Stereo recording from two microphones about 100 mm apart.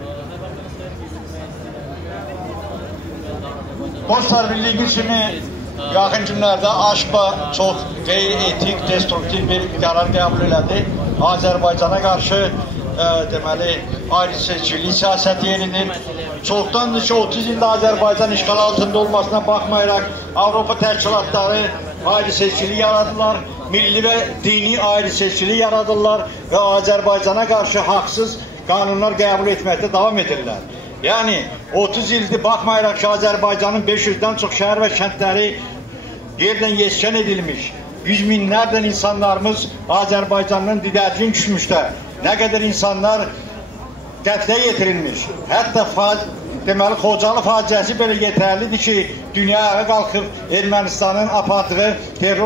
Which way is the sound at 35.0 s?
25° left (ahead or behind).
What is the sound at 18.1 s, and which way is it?
A man's voice, 15° left (ahead or behind).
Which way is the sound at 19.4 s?
20° left (ahead or behind).